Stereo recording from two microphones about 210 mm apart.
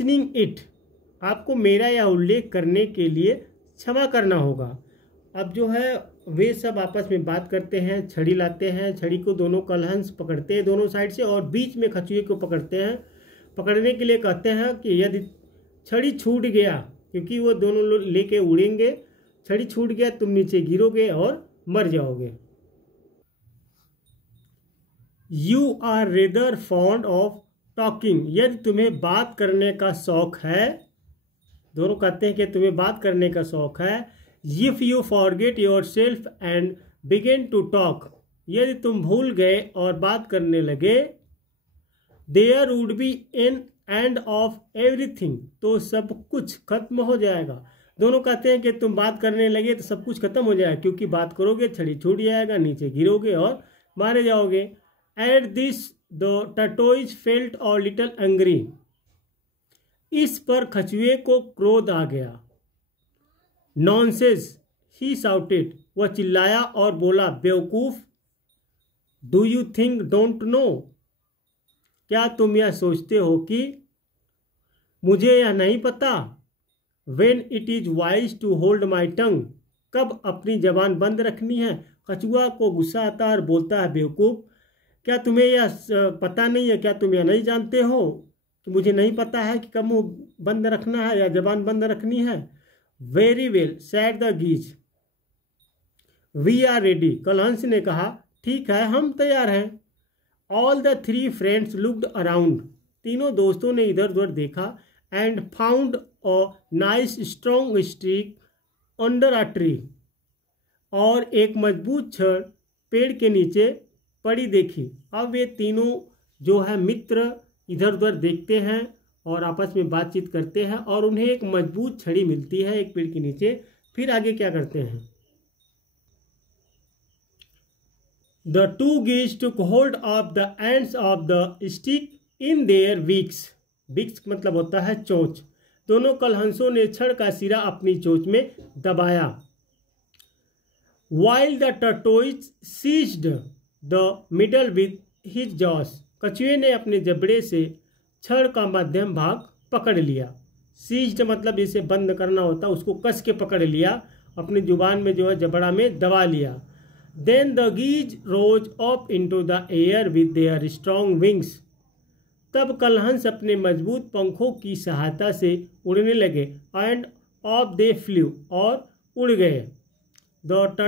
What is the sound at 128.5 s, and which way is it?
Speech, 45° left (ahead or behind).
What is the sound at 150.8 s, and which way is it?
Speech, 50° left (ahead or behind).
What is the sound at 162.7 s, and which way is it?
Speech, 45° left (ahead or behind).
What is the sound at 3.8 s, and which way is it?
Speech, 50° left (ahead or behind).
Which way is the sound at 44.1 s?
50° left (ahead or behind).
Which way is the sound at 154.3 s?
50° left (ahead or behind).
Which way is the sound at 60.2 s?
50° left (ahead or behind).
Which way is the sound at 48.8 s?
50° left (ahead or behind).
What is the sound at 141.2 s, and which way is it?
Speech, 50° left (ahead or behind).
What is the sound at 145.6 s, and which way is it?
Speech, 50° left (ahead or behind).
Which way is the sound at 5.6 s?
50° left (ahead or behind).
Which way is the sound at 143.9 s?
45° left (ahead or behind).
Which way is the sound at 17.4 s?
45° left (ahead or behind).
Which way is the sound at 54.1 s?
50° left (ahead or behind).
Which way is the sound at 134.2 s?
45° left (ahead or behind).